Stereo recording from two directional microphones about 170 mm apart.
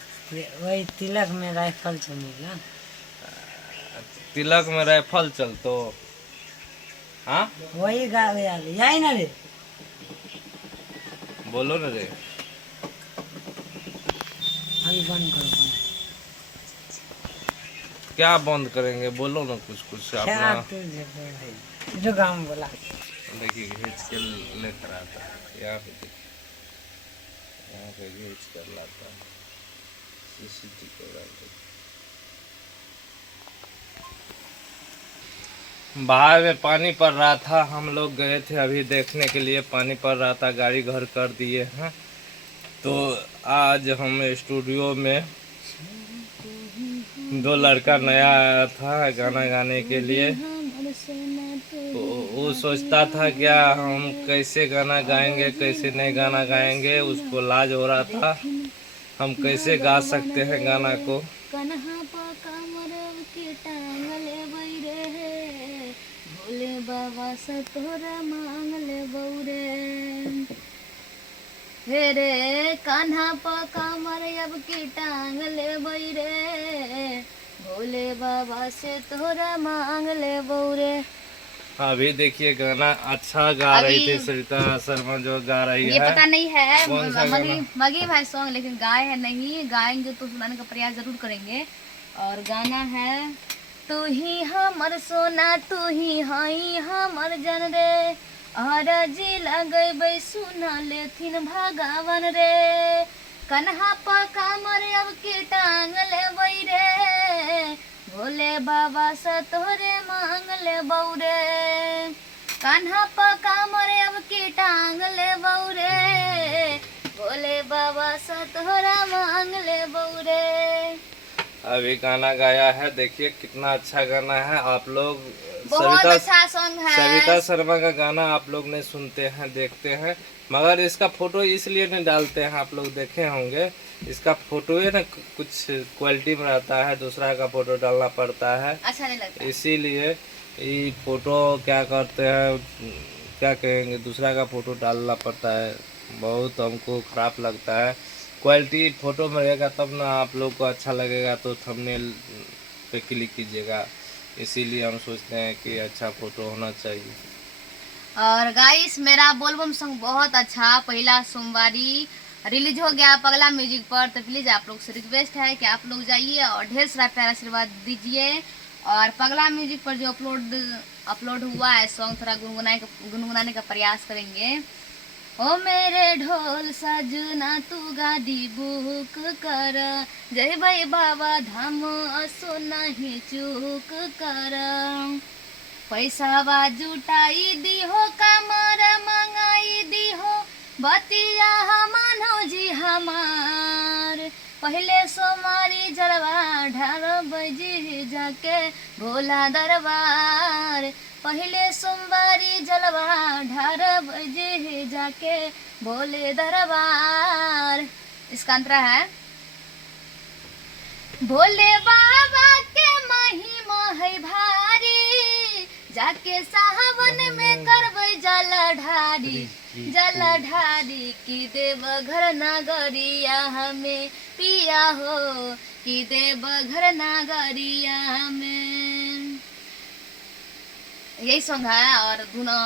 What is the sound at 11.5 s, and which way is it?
Speech, 10° left (ahead or behind).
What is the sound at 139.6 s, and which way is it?
Speech, 20° right (ahead or behind).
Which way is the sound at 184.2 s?
20° left (ahead or behind).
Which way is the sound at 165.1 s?
20° left (ahead or behind).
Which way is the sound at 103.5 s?
10° left (ahead or behind).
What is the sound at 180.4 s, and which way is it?
Speech, 40° left (ahead or behind).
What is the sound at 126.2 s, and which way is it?
A child's voice, 15° left (ahead or behind).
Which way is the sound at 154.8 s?
20° right (ahead or behind).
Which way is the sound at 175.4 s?
25° left (ahead or behind).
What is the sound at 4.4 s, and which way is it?
A man's voice, 5° left (ahead or behind).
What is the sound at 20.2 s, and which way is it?
Speech, 15° right (ahead or behind).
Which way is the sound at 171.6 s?
5° left (ahead or behind).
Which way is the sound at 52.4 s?
15° right (ahead or behind).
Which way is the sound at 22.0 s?
35° right (ahead or behind).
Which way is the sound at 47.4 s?
20° right (ahead or behind).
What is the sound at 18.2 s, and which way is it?
Speech, 10° left (ahead or behind).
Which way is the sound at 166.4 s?
15° left (ahead or behind).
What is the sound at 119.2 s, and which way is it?
Music, 25° left (ahead or behind).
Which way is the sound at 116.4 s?
5° left (ahead or behind).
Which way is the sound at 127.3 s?
20° right (ahead or behind).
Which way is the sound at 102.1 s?
25° left (ahead or behind).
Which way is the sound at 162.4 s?
15° left (ahead or behind).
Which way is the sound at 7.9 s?
15° right (ahead or behind).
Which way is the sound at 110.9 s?
10° left (ahead or behind).